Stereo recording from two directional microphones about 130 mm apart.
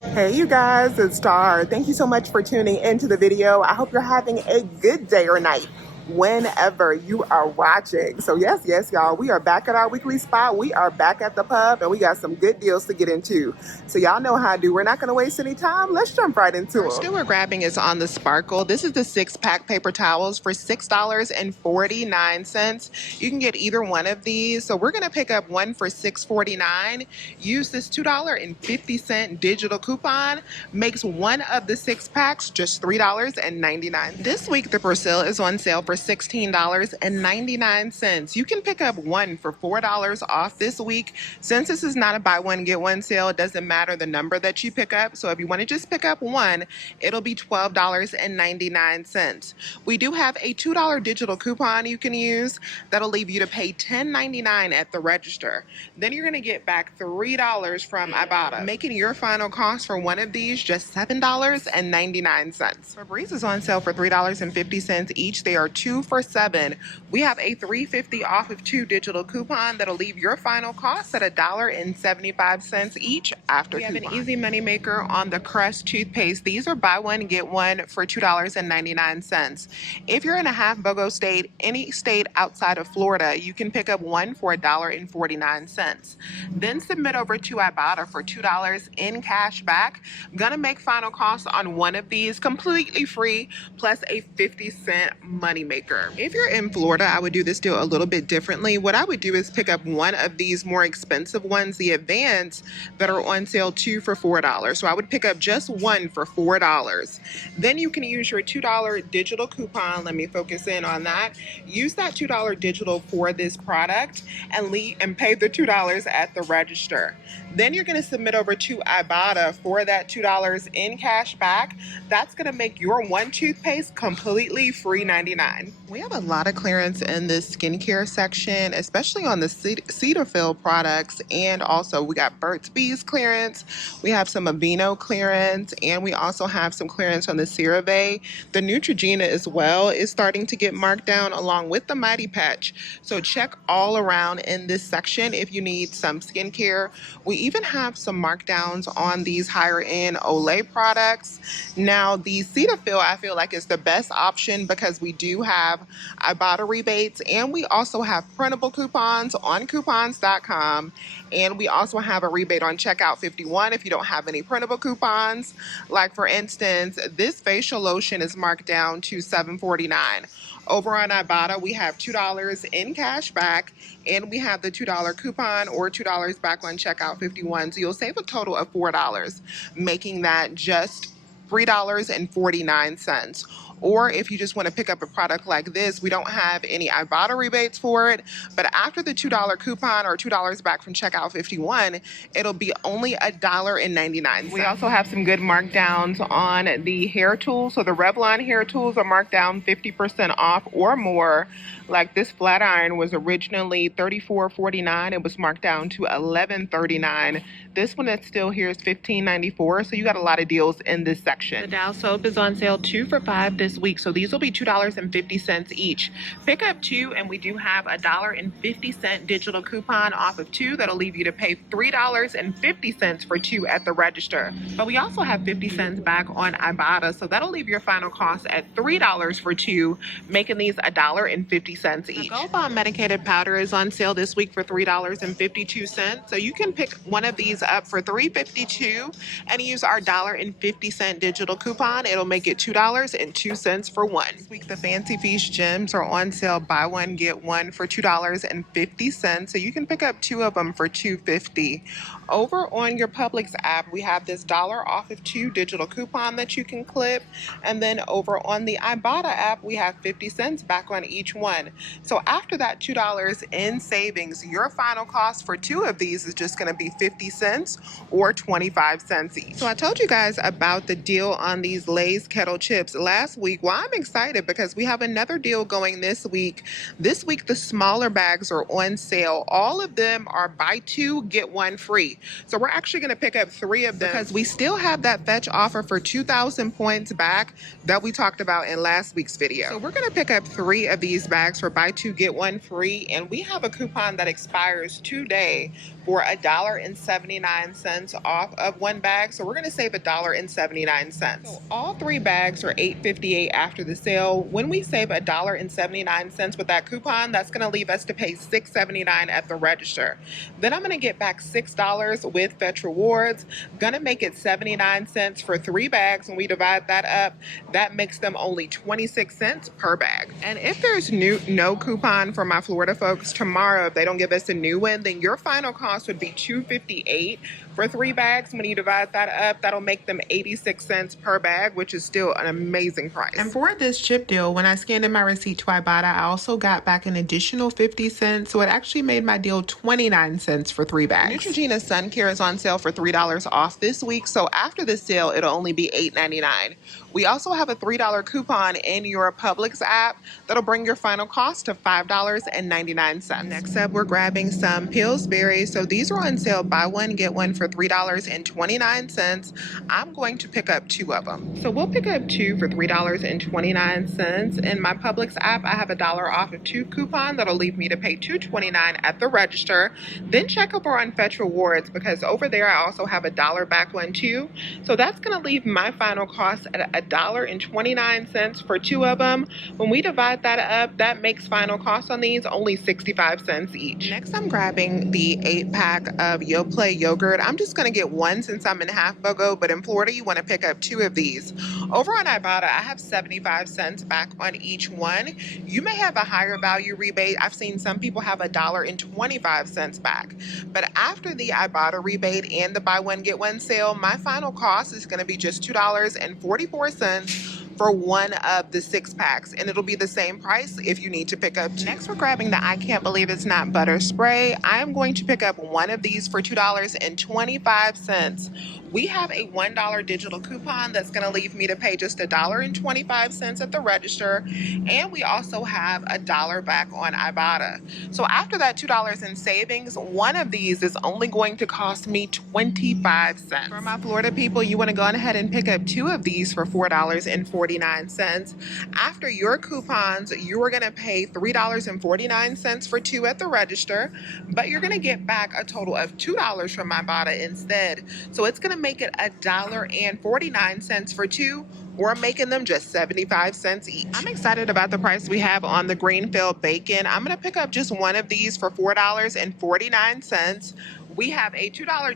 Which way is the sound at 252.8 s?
30° right (ahead or behind).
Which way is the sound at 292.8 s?
10° right (ahead or behind).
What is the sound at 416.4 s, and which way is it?
Speech, 35° right (ahead or behind).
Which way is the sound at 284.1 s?
15° right (ahead or behind).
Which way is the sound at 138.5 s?
25° right (ahead or behind).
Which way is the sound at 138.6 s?
25° right (ahead or behind).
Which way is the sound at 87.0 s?
10° right (ahead or behind).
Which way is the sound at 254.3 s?
10° right (ahead or behind).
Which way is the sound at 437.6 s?
20° right (ahead or behind).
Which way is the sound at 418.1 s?
35° right (ahead or behind).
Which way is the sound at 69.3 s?
15° right (ahead or behind).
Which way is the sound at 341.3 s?
25° right (ahead or behind).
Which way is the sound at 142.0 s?
25° right (ahead or behind).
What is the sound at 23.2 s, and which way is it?
Speech, 20° right (ahead or behind).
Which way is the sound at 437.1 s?
Centre (ahead or behind).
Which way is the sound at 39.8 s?
30° right (ahead or behind).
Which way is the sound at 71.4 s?
30° right (ahead or behind).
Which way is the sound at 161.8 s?
35° right (ahead or behind).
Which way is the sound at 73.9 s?
20° right (ahead or behind).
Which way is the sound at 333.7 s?
40° right (ahead or behind).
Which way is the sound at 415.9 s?
25° right (ahead or behind).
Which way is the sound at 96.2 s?
15° right (ahead or behind).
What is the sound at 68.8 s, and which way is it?
Speech, 15° right (ahead or behind).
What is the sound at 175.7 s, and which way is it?
Speech, 5° left (ahead or behind).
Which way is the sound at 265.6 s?
15° right (ahead or behind).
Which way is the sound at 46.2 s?
25° right (ahead or behind).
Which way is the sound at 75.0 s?
15° right (ahead or behind).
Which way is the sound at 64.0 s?
25° right (ahead or behind).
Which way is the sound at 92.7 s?
5° right (ahead or behind).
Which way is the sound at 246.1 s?
15° right (ahead or behind).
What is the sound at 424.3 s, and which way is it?
Speech, 15° right (ahead or behind).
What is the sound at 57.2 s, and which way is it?
Speech, 15° right (ahead or behind).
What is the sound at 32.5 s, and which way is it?
Speech, 30° right (ahead or behind).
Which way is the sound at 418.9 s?
15° right (ahead or behind).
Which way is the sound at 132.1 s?
20° right (ahead or behind).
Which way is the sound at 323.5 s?
20° right (ahead or behind).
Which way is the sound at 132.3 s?
5° left (ahead or behind).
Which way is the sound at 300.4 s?
10° right (ahead or behind).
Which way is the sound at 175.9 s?
15° right (ahead or behind).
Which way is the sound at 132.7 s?
25° right (ahead or behind).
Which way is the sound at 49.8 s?
40° right (ahead or behind).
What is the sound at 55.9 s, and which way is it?
Speech, 20° right (ahead or behind).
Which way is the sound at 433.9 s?
25° right (ahead or behind).